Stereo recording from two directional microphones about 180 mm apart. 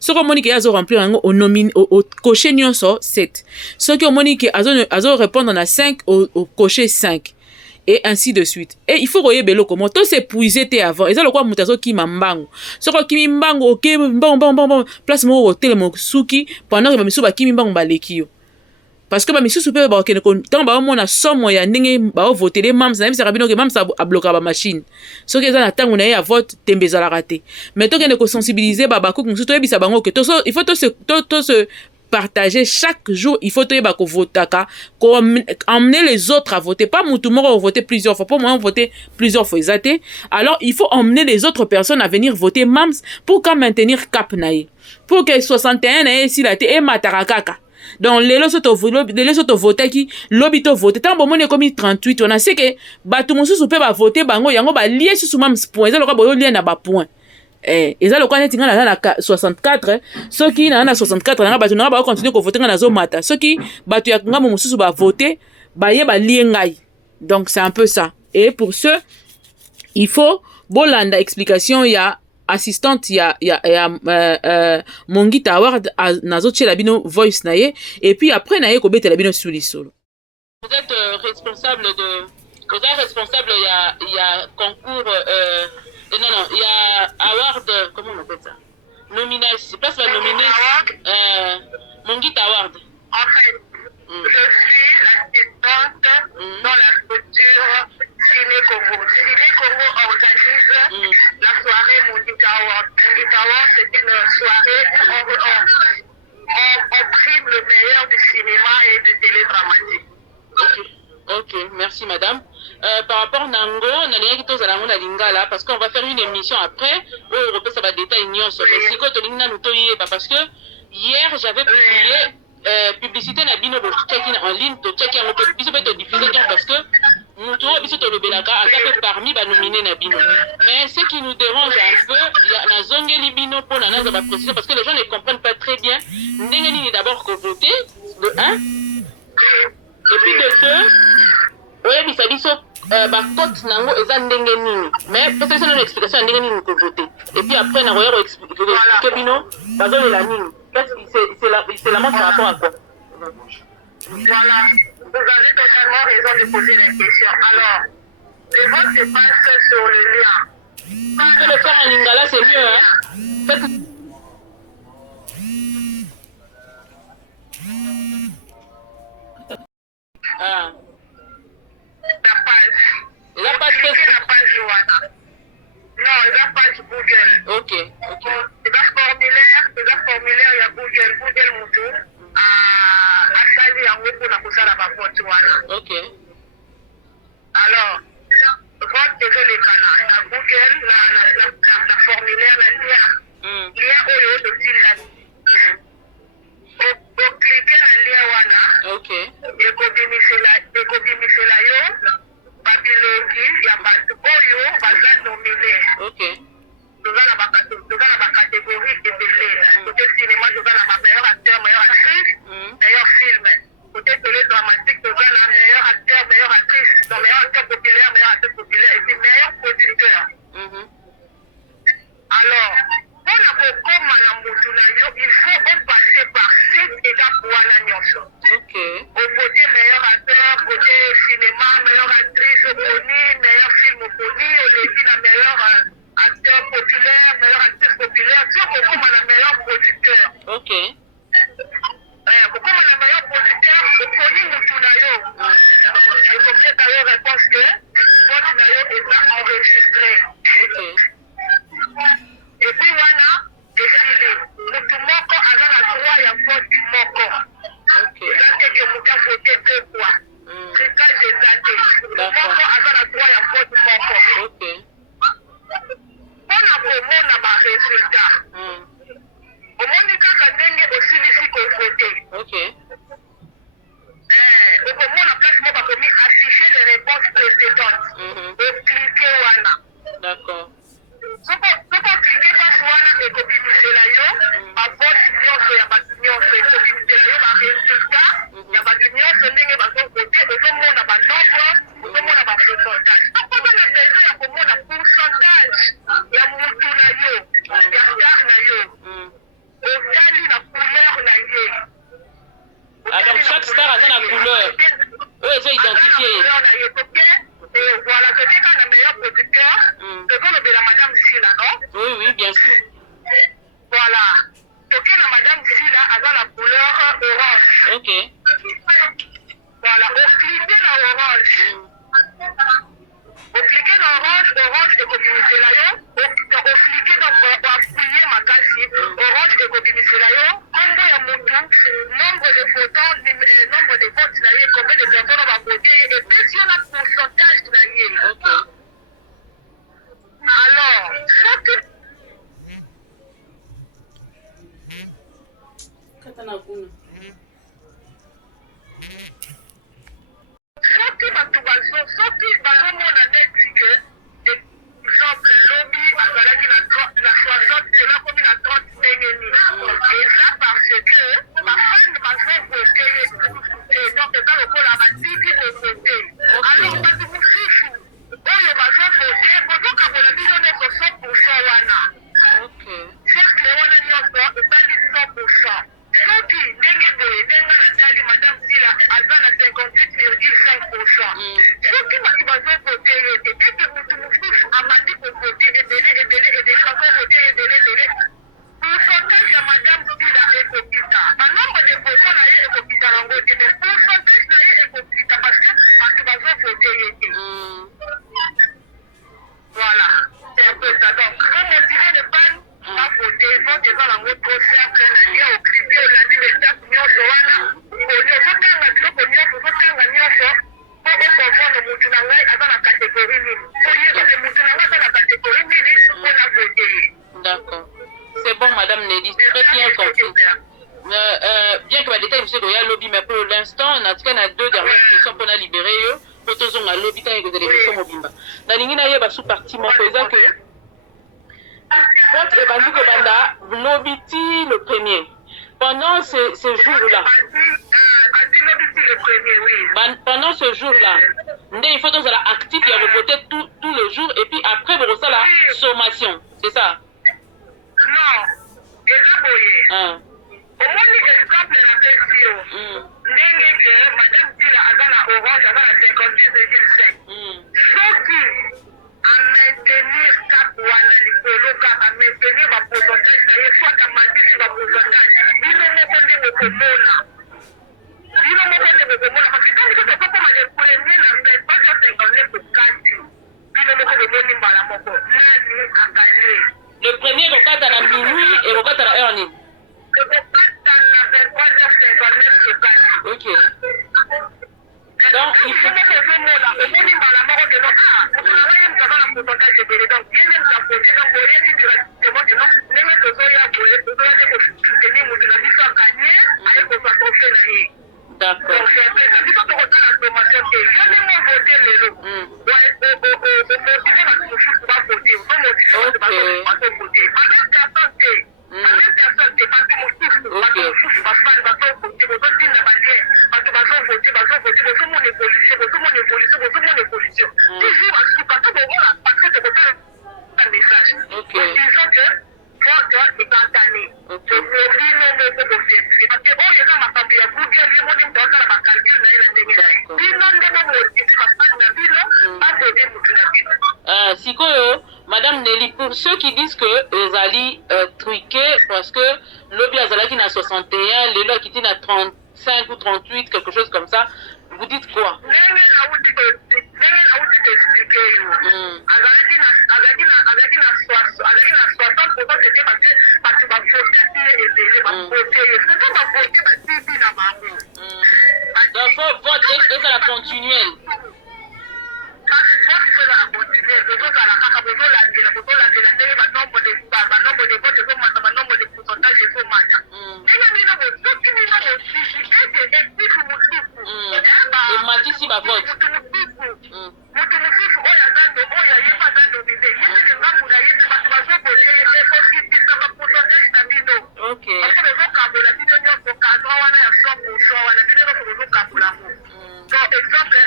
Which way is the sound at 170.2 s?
40° right (ahead or behind).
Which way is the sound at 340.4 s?
25° right (ahead or behind).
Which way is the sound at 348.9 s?
5° left (ahead or behind).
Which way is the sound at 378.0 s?
35° right (ahead or behind).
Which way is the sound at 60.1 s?
5° right (ahead or behind).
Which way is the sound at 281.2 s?
35° right (ahead or behind).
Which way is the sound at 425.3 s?
45° right (ahead or behind).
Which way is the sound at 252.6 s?
35° right (ahead or behind).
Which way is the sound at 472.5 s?
30° right (ahead or behind).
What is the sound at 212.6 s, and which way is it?
Telephone, 40° right (ahead or behind).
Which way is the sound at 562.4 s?
30° right (ahead or behind).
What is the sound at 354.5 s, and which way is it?
Telephone, 35° right (ahead or behind).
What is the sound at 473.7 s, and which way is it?
Speech, 30° right (ahead or behind).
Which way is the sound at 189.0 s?
40° right (ahead or behind).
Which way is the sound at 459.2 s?
30° right (ahead or behind).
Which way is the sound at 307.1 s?
35° right (ahead or behind).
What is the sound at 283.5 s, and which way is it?
Telephone, 35° right (ahead or behind).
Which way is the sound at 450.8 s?
35° right (ahead or behind).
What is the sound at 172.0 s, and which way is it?
Telephone, 35° right (ahead or behind).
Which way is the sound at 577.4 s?
30° right (ahead or behind).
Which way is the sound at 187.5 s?
40° right (ahead or behind).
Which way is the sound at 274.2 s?
35° right (ahead or behind).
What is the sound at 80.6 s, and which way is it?
Speech, 40° right (ahead or behind).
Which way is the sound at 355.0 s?
30° right (ahead or behind).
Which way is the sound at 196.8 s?
40° right (ahead or behind).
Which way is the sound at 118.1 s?
40° right (ahead or behind).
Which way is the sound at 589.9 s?
30° right (ahead or behind).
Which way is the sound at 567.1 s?
30° right (ahead or behind).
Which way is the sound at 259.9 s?
35° right (ahead or behind).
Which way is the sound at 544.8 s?
30° right (ahead or behind).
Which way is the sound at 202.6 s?
40° right (ahead or behind).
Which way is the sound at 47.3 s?
5° right (ahead or behind).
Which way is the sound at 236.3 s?
35° right (ahead or behind).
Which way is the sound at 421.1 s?
45° right (ahead or behind).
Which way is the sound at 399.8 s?
35° right (ahead or behind).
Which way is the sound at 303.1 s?
35° right (ahead or behind).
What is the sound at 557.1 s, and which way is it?
Speech, 30° right (ahead or behind).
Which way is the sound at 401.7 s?
35° right (ahead or behind).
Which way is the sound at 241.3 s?
35° right (ahead or behind).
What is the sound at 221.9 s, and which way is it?
Telephone, 40° right (ahead or behind).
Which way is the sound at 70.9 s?
5° right (ahead or behind).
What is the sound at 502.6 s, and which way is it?
Music, 30° right (ahead or behind).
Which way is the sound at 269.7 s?
35° right (ahead or behind).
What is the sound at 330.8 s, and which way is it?
Speech, 35° right (ahead or behind).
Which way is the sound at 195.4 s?
40° right (ahead or behind).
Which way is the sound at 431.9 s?
40° right (ahead or behind).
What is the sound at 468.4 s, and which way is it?
Fowl, 30° right (ahead or behind).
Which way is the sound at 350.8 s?
40° right (ahead or behind).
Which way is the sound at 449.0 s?
35° right (ahead or behind).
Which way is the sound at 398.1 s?
35° right (ahead or behind).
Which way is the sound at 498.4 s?
30° right (ahead or behind).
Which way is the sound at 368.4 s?
40° right (ahead or behind).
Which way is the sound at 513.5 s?
30° right (ahead or behind).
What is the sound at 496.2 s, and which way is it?
Telephone, 30° right (ahead or behind).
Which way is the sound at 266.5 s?
35° right (ahead or behind).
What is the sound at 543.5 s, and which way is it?
Speech, 30° right (ahead or behind).